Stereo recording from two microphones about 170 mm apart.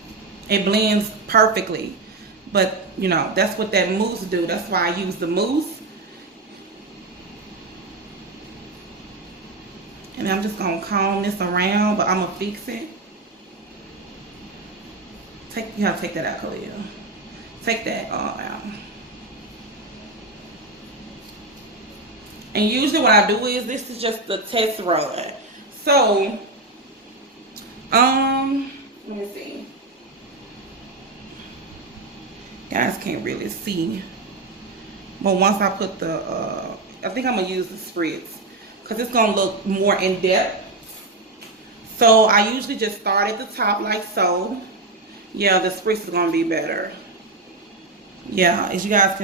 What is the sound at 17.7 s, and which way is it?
A woman's voice, 70° right (ahead or behind).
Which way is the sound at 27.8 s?
65° right (ahead or behind).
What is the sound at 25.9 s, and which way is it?
A woman's voice, 65° right (ahead or behind).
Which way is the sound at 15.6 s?
65° right (ahead or behind).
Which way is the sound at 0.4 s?
70° right (ahead or behind).